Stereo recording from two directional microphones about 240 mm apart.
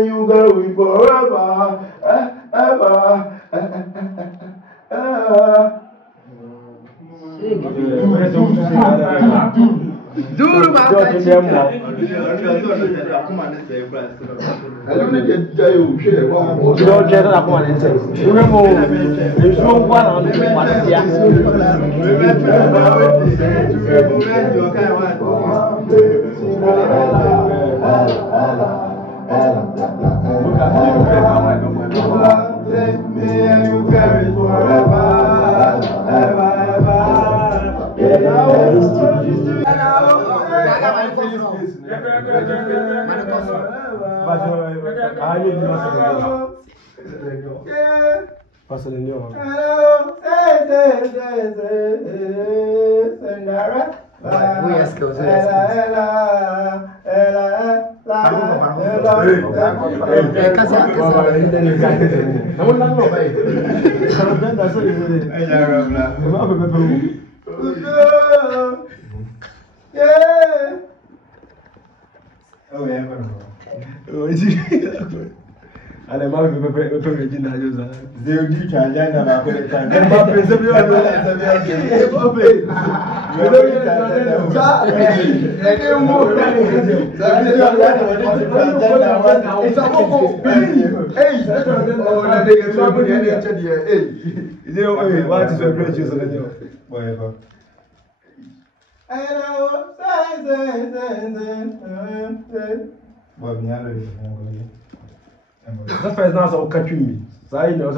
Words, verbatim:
You got me forever, ever. Duro Makati. Take me and you carry forever, ever, ever. Yeah, I was to yeah. Oh yeah, oh is it? And I'm going to prepare for Regina Josa. Zero D Tanzania, I'm going to Tanzania. I'm going to That first now, so catching me. So I know.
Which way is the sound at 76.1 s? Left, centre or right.
Left.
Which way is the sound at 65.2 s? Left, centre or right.
Left.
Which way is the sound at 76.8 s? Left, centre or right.
Left.